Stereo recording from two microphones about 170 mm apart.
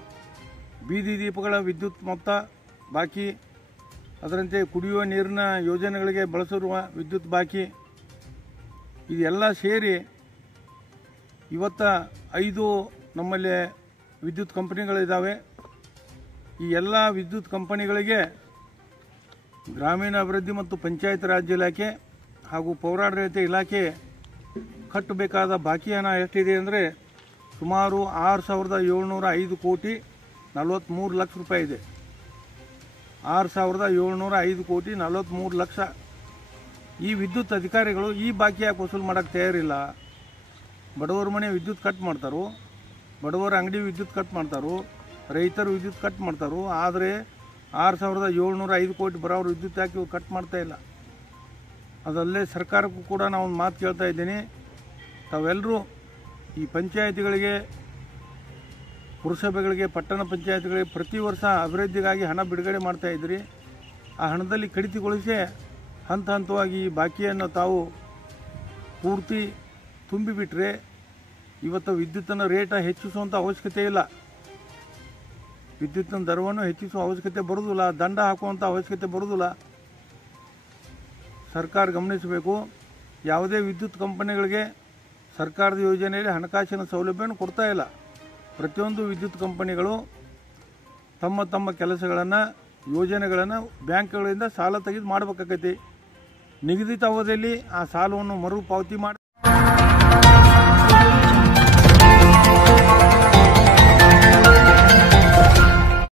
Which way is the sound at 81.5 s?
15° right (ahead or behind).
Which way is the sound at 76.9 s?
5° right (ahead or behind).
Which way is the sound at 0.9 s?
20° right (ahead or behind).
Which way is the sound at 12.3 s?
20° right (ahead or behind).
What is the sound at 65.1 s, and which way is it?
A man's voice, 20° right (ahead or behind).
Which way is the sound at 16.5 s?
20° right (ahead or behind).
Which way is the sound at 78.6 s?
5° right (ahead or behind).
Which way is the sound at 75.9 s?
20° right (ahead or behind).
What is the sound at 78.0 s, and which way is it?
A man's voice, 20° right (ahead or behind).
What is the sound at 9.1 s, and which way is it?
Speech, 20° right (ahead or behind).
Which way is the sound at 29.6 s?
Centre (ahead or behind).